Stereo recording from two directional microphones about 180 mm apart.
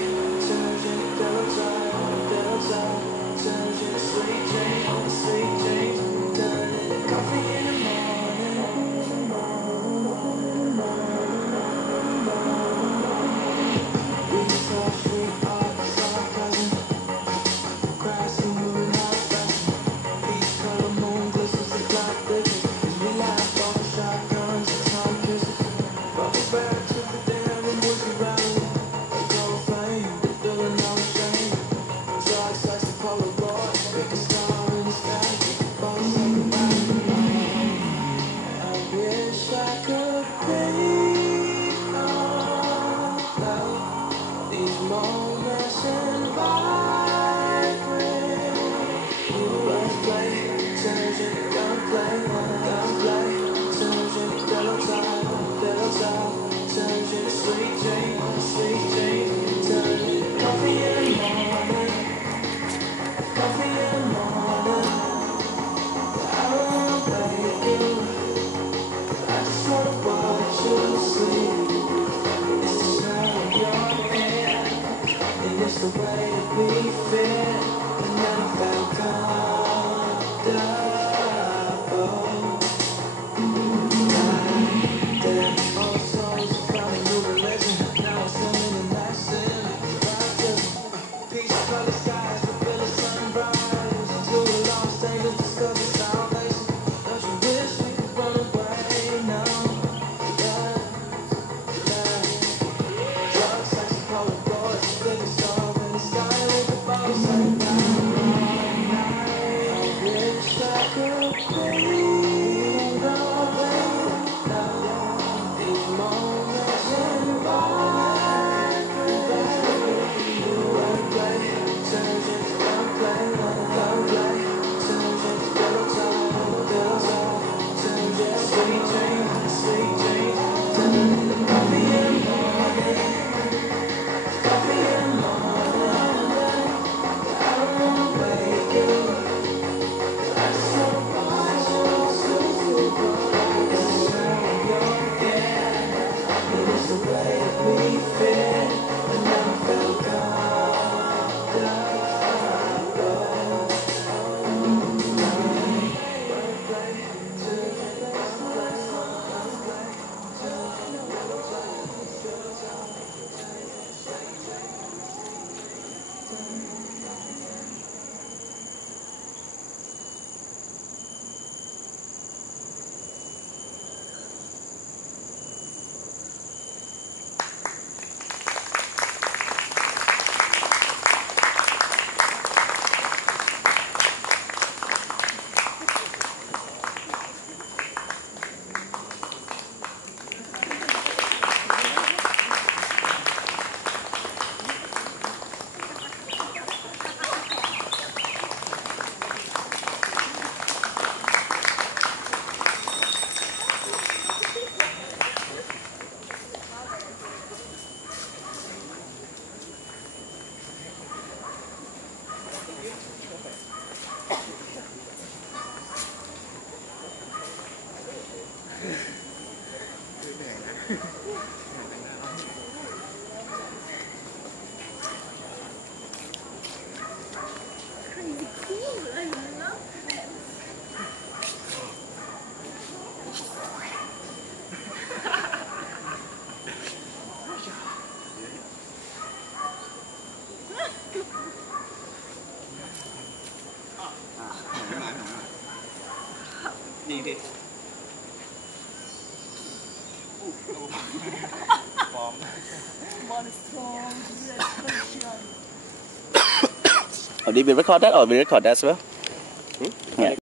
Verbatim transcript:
Đi đi. Bomb. Oh, did we record that or we record that as well? Hmm? Yeah.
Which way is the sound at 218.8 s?
20° left (ahead or behind).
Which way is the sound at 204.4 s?
15° left (ahead or behind).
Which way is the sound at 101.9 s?
15° right (ahead or behind).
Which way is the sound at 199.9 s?
5° left (ahead or behind).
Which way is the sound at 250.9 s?
5° right (ahead or behind).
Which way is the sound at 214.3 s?
15° left (ahead or behind).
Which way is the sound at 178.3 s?
10° left (ahead or behind).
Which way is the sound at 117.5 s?
15° right (ahead or behind).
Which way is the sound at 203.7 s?
15° left (ahead or behind).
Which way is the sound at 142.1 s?
15° right (ahead or behind).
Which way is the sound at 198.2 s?
10° left (ahead or behind).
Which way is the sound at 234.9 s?
15° right (ahead or behind).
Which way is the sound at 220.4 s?
20° left (ahead or behind).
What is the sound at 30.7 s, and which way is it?
Music, 15° right (ahead or behind).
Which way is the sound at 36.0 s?
15° right (ahead or behind).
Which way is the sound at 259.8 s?
15° right (ahead or behind).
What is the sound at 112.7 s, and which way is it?
Music, 15° right (ahead or behind).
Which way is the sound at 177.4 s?
15° left (ahead or behind).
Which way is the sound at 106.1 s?
15° right (ahead or behind).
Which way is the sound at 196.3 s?
10° left (ahead or behind).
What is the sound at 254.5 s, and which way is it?
Cough, 5° right (ahead or behind).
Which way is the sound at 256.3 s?
10° right (ahead or behind).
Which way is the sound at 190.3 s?
10° left (ahead or behind).